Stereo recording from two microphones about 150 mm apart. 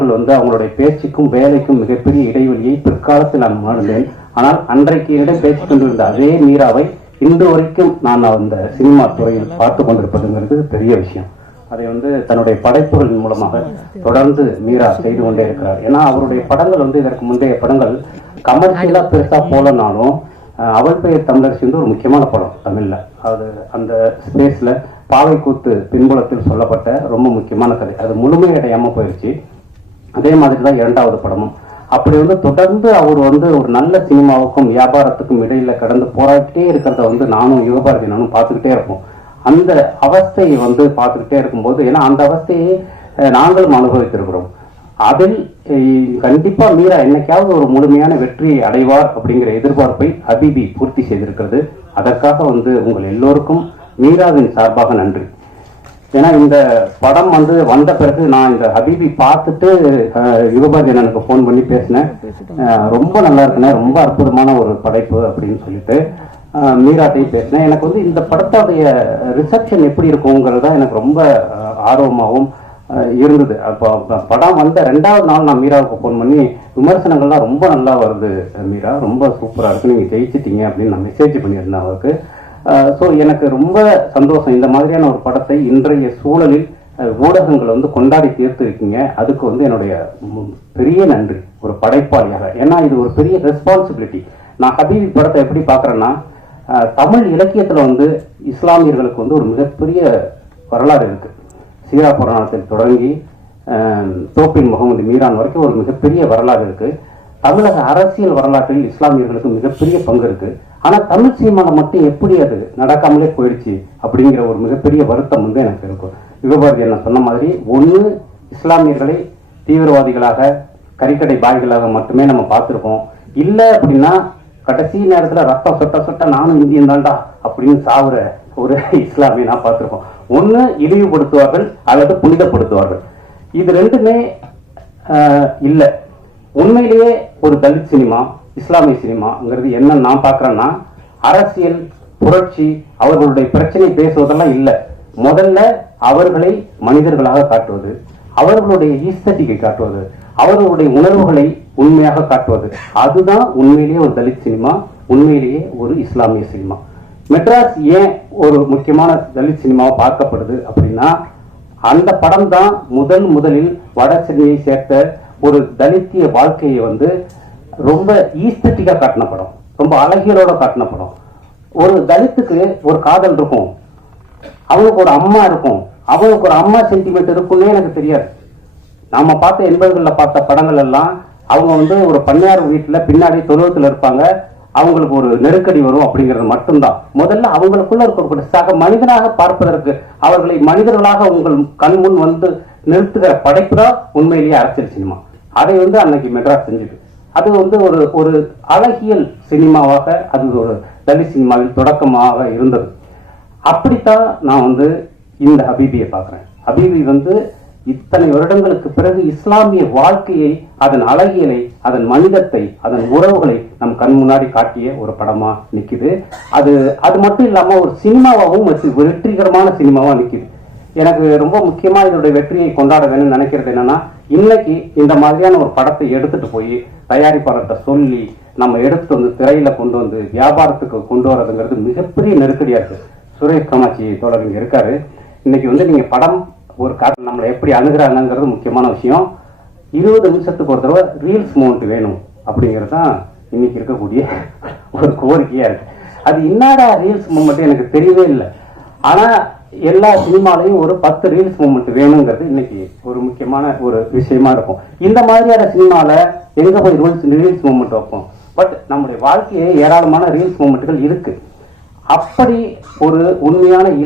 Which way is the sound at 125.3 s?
35° left (ahead or behind).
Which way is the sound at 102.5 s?
35° left (ahead or behind).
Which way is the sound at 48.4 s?
35° left (ahead or behind).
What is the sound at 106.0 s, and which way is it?
A man's voice, 35° left (ahead or behind).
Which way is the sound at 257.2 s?
35° left (ahead or behind).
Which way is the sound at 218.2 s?
40° left (ahead or behind).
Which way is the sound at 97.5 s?
35° left (ahead or behind).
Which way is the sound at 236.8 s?
45° left (ahead or behind).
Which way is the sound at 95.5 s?
35° left (ahead or behind).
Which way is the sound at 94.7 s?
50° left (ahead or behind).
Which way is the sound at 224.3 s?
35° left (ahead or behind).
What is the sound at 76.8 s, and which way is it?
A man's voice, 35° left (ahead or behind).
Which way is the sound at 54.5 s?
35° left (ahead or behind).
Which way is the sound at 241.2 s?
35° left (ahead or behind).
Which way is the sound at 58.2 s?
40° left (ahead or behind).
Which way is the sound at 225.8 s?
35° left (ahead or behind).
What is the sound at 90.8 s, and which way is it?
A man's voice, 30° left (ahead or behind).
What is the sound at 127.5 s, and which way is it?
A man's voice, 35° left (ahead or behind).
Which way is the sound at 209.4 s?
35° left (ahead or behind).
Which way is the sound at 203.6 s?
35° left (ahead or behind).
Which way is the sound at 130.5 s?
30° left (ahead or behind).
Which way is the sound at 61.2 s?
35° left (ahead or behind).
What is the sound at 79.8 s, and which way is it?
A man's voice, 35° left (ahead or behind).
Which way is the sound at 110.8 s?
35° left (ahead or behind).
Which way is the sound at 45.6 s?
35° left (ahead or behind).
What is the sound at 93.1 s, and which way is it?
Speech, 25° left (ahead or behind).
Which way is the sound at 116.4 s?
30° left (ahead or behind).